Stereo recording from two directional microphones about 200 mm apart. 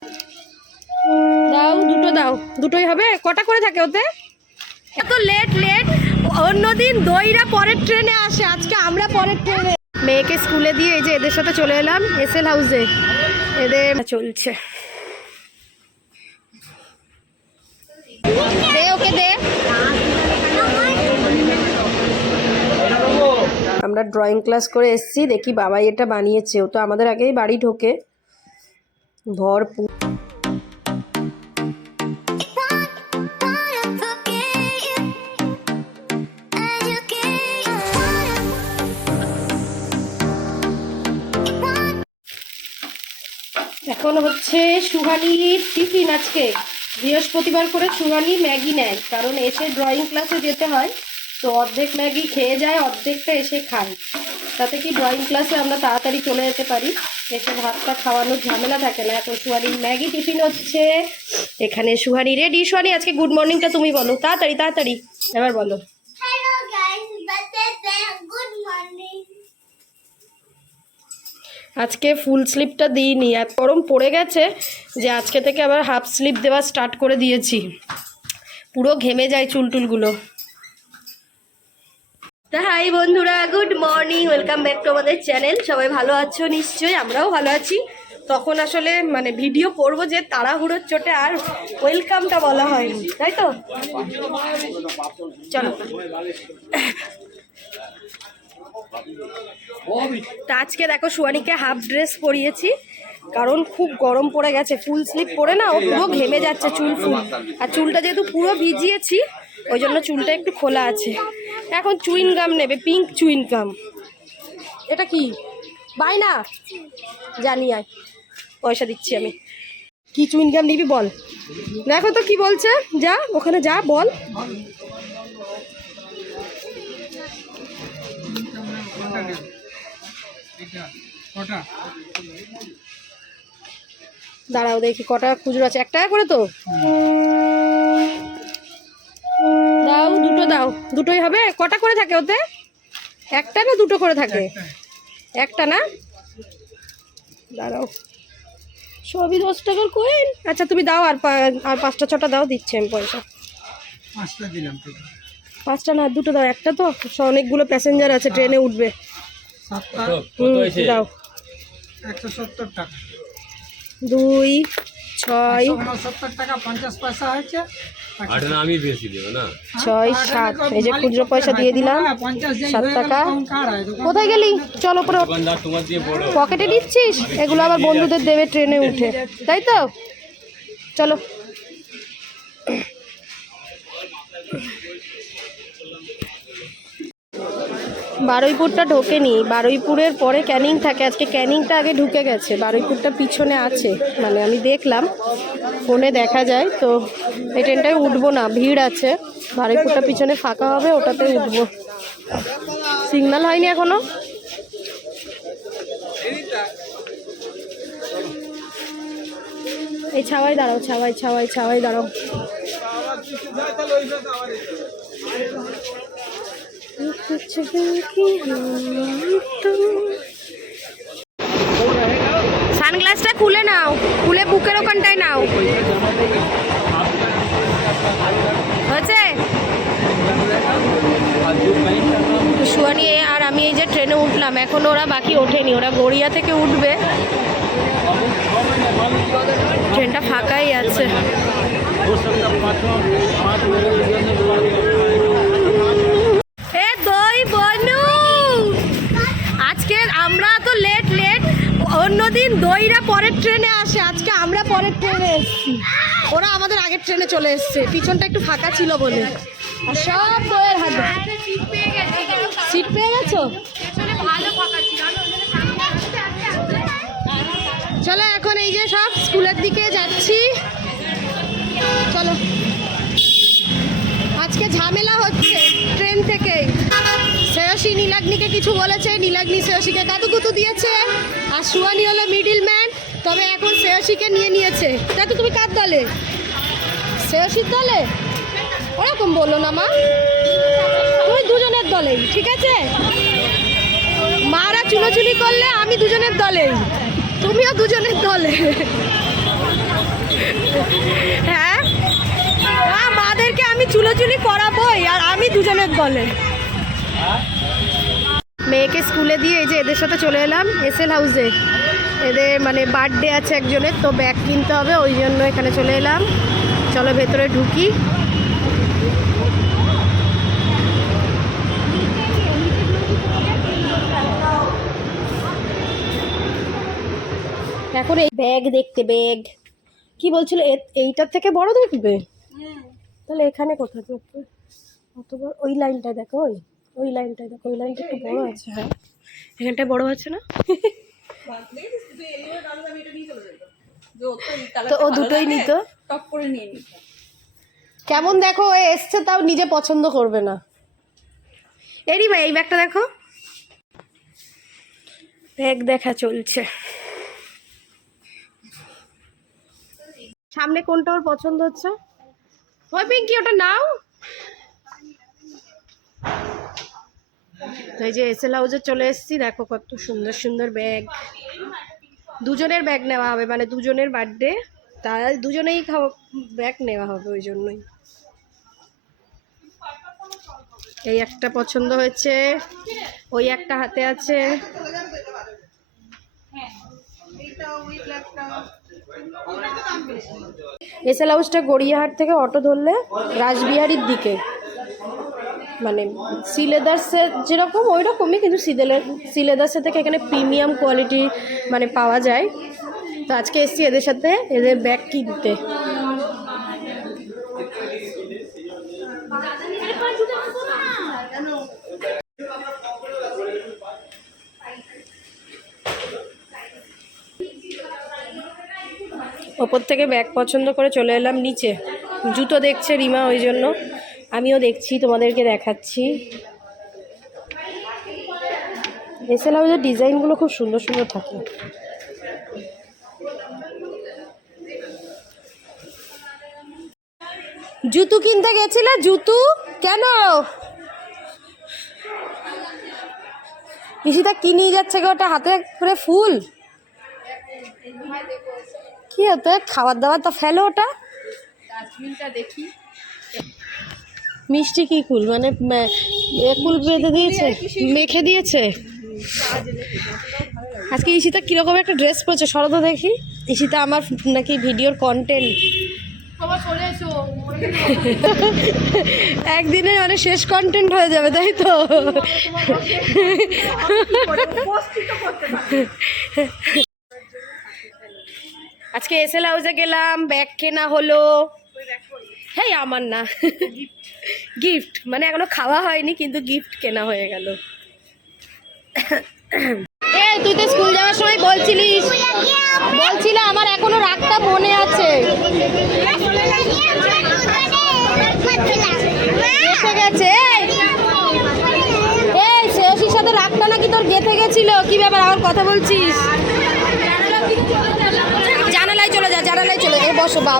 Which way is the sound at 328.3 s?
30° left (ahead or behind).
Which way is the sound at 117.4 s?
15° left (ahead or behind).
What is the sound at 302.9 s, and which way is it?
Vehicle, 5° left (ahead or behind).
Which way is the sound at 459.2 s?
15° right (ahead or behind).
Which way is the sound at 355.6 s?
10° right (ahead or behind).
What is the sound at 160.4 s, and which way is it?
Speech, 10° left (ahead or behind).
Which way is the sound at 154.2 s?
20° left (ahead or behind).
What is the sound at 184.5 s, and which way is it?
Speech, 10° left (ahead or behind).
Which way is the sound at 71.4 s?
5° left (ahead or behind).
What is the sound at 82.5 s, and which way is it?
A woman's voice, 5° left (ahead or behind).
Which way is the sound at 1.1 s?
35° left (ahead or behind).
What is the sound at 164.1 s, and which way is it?
Speech, 20° left (ahead or behind).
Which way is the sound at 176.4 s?
5° left (ahead or behind).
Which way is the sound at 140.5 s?
15° left (ahead or behind).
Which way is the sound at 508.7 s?
10° right (ahead or behind).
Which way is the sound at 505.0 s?
10° left (ahead or behind).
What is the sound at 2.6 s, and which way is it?
A woman's voice, 15° left (ahead or behind).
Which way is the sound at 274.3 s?
20° right (ahead or behind).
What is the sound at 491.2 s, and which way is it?
A woman's voice, 5° left (ahead or behind).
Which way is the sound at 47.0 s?
5° left (ahead or behind).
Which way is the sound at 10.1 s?
Centre (ahead or behind).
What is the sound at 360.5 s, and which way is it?
A woman's voice, 50° right (ahead or behind).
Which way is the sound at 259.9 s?
25° right (ahead or behind).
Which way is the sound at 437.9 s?
15° right (ahead or behind).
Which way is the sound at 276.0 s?
10° right (ahead or behind).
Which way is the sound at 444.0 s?
10° right (ahead or behind).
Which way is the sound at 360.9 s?
65° right (ahead or behind).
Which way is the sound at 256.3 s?
20° right (ahead or behind).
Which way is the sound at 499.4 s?
Centre (ahead or behind).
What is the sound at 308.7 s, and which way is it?
Speech, centre (ahead or behind).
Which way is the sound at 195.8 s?
Centre (ahead or behind).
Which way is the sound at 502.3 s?
20° left (ahead or behind).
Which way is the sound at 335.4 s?
15° left (ahead or behind).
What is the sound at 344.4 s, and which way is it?
Speech, 5° left (ahead or behind).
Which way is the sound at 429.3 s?
5° left (ahead or behind).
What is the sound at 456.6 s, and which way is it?
A woman's voice, 20° right (ahead or behind).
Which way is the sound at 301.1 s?
5° left (ahead or behind).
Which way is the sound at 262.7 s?
20° right (ahead or behind).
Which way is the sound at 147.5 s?
15° left (ahead or behind).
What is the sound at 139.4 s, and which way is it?
Music, 35° left (ahead or behind).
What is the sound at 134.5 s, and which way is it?
Speech, 15° left (ahead or behind).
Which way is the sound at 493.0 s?
Centre (ahead or behind).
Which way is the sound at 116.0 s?
20° left (ahead or behind).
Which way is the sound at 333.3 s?
15° left (ahead or behind).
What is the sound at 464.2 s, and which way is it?
Speech, 20° right (ahead or behind).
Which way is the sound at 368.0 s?
40° right (ahead or behind).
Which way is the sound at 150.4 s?
10° left (ahead or behind).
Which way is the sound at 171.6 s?
10° left (ahead or behind).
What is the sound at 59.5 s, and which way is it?
Frying, 5° left (ahead or behind).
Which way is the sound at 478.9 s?
5° right (ahead or behind).